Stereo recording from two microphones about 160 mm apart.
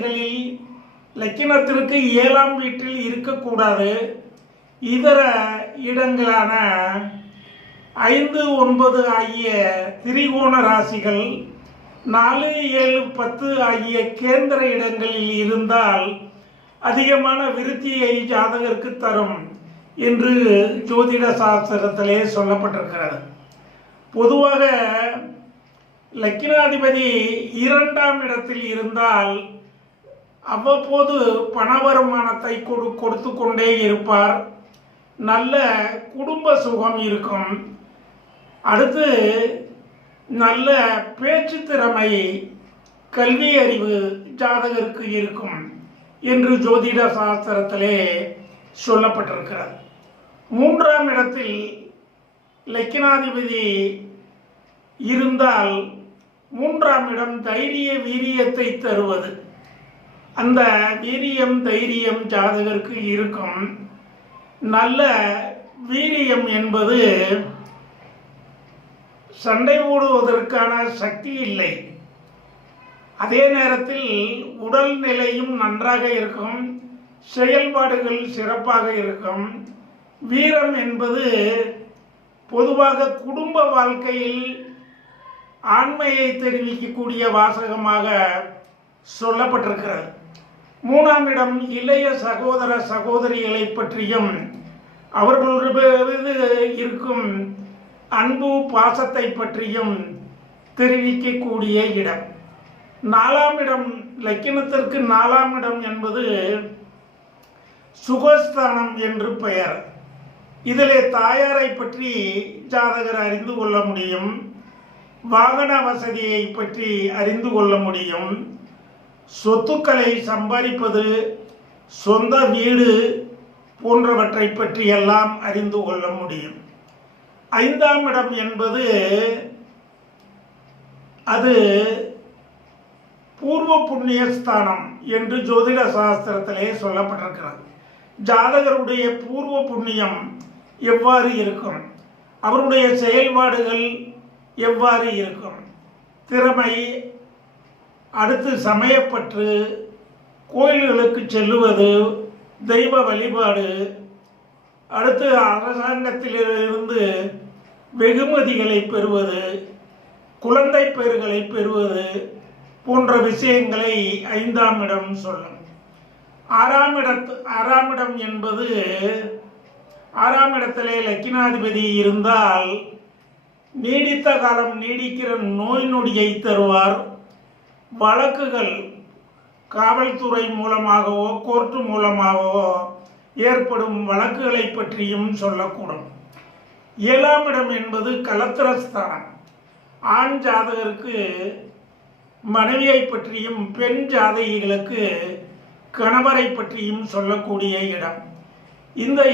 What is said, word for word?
லக்கினத்திற்கு ஏழாம் வீட்டில் இருக்கக்கூடாது. இதர இடங்களான ஐந்து ஒன்பது ஆகிய திரிகோண ராசிகள், நாலு ஏழு பத்து ஆகிய கேந்திர இடங்களில் இருந்தால் அதிகமான விருத்தியை ஜாதகருக்கு தரும் என்று ஜோதிட சாஸ்திரத்திலே சொல்லப்பட்டிருக்கிறது. பொதுவாக லக்கினாதிபதி இரண்டாம் இடத்தில் இருந்தால் அவ்வப்போது பண வருமானத்தை கொடு கொடுத்து கொண்டே இருப்பார். நல்ல குடும்ப சுகம் இருக்கும். அடுத்து நல்ல பேச்சு திறமை, கல்வி அறிவு ஜாதகருக்கு இருக்கும் என்று ஜோதிட சாஸ்திரத்திலே சொல்லப்பட்டிருக்கிறது. மூன்றாம் இடத்தில் லக்கினாதிபதி இருந்தால் மூன்றாம் இடம் தைரிய வீரியத்தை தருவது. அந்த வீரியம் தைரியம் ஜாதகருக்கு இருக்கும். நல்ல வீரியம் என்பது சண்டை போடுவதற்கான சக்தி இல்லை. அதே நேரத்தில் உடல் நிலையும் நன்றாக இருக்கும். செயல்பாடுகள் சிறப்பாக இருக்கும். வீரம் என்பது பொதுவாக குடும்ப வாழ்க்கையில் ஆண்மையை தெரிவிக்கக்கூடிய வாசகமாக சொல்லப்பட்டிருக்கிறது. மூணாம் இடம் இளைய சகோதர சகோதரிகளை பற்றியும் அவர்களது இருக்கும் அன்பு பாசத்தை பற்றியும் தெரிவிக்கக்கூடிய இடம். நாலாம் இடம் லக்கினத்திற்கு நாலாம் இடம் என்பது சுகஸ்தானம் என்று பெயர். இதிலே தாயாரை பற்றி ஜாதகர் அறிந்து கொள்ள முடியும். வாகன வசதியை பற்றி அறிந்து கொள்ள முடியும். சொத்துக்களை சம்பாதிப்பது, சொந்த வீடு போன்றவற்றை பற்றியெல்லாம் அறிந்து கொள்ள முடியும். ஐந்தாம் இடம் என்பது அது பூர்வ புண்ணியஸ்தானம் என்று ஜோதிட சாஸ்திரத்திலே சொல்லப்பட்டிருக்கிறது. ஜாதகருடைய பூர்வ புண்ணியம் எவ்வாறு இருக்கும், அவருடைய செயல்பாடுகள் எவ்வாறு இருக்கும், திறமை, அடுத்து சமயப்பற்று, கோயில்களுக்கு செல்லுவது, தெய்வ வழிபாடு, அடுத்து அரசாங்கத்திலிருந்து வெகுமதிகளை பெறுவது, குழந்தை பேறுகளை பெறுவது போன்ற விஷயங்களை ஐந்தாம் இடம் சொல்லும். ஆறாம் இடத்து ஆறாம் இடம் என்பது ஆறாம் இடத்திலே லக்கினாதிபதி இருந்தால் நீடித்த காலம் நீடிக்கிற நோய் நொடியை தருவார். வழக்குகள் காவல்துறை மூலமாகவோ கோர்ட்டு மூலமாகவோ ஏற்படும் வழக்குகளை பற்றியும் சொல்லக்கூடும். ஏழாம் இடம் என்பது கலத்திரஸ்தானம். ஆண் ஜாதகருக்கு மனைவியை பற்றியும் பெண் ஜாதகிகளுக்கு கணவரை பற்றியும் சொல்லக்கூடிய இடம். இந்த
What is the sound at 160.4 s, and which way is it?
A woman's voice, 35° right (ahead or behind).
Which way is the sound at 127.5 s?
35° right (ahead or behind).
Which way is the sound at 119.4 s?
35° right (ahead or behind).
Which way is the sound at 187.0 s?
35° right (ahead or behind).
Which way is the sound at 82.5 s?
35° right (ahead or behind).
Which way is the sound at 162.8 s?
30° right (ahead or behind).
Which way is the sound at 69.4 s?
35° right (ahead or behind).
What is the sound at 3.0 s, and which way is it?
Speech, 20° right (ahead or behind).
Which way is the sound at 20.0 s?
25° right (ahead or behind).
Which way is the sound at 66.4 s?
40° right (ahead or behind).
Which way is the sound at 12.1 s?
30° right (ahead or behind).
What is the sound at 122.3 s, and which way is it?
A man's voice, 30° right (ahead or behind).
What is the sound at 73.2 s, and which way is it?
A man's voice, 35° right (ahead or behind).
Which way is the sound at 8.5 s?
35° right (ahead or behind).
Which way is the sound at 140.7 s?
35° right (ahead or behind).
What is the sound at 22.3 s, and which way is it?
A man's voice, 25° right (ahead or behind).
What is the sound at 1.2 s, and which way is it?
A man's voice, 35° right (ahead or behind).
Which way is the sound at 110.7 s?
35° right (ahead or behind).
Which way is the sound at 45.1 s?
35° right (ahead or behind).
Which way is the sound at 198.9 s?
35° right (ahead or behind).